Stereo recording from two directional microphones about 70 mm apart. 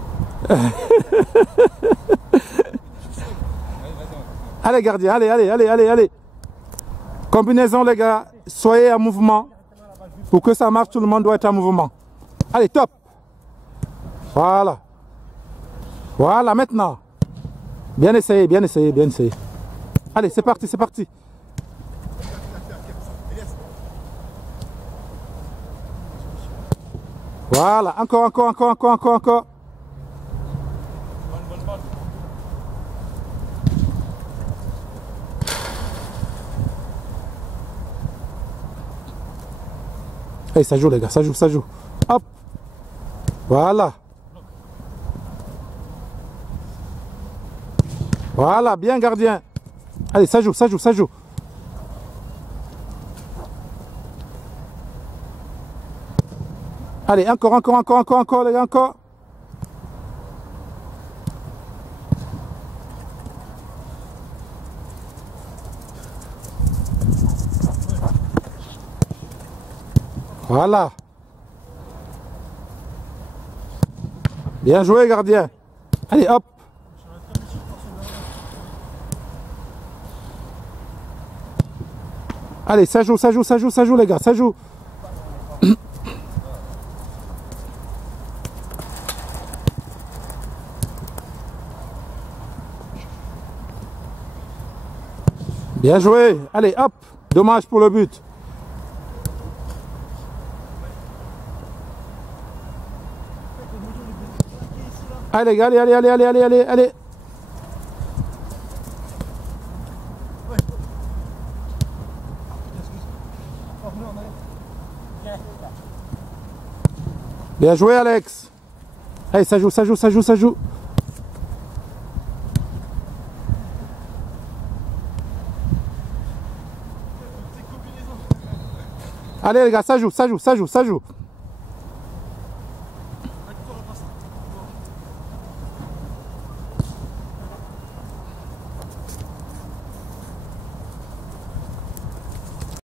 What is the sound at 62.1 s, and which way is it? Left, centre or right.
Clip-clop, right.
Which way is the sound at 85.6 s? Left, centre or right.
Centre.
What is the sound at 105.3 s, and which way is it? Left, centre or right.
A man's voice, centre.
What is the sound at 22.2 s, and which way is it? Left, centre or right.
Boat, centre.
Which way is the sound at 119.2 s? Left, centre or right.
Centre.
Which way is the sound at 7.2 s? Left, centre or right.
Centre.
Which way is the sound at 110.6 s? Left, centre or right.
Centre.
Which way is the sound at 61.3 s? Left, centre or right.
Centre.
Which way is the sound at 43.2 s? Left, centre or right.
Centre.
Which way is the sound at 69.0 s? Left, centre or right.
Centre.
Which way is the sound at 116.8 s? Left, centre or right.
Centre.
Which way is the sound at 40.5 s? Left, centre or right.
Centre.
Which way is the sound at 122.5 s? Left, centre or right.
Centre.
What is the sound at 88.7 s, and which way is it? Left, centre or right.
Clip-clop, left.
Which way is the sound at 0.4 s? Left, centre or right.
Centre.